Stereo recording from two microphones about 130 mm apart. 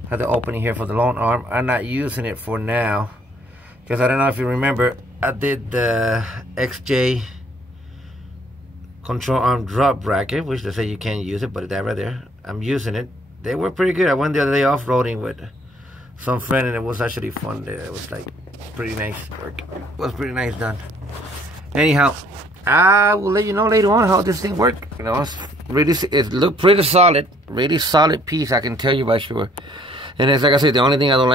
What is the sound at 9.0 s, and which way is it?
Speech, centre (ahead or behind).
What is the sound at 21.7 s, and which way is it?
Speech, 5° right (ahead or behind).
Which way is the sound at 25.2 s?
30° right (ahead or behind).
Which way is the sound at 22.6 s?
20° right (ahead or behind).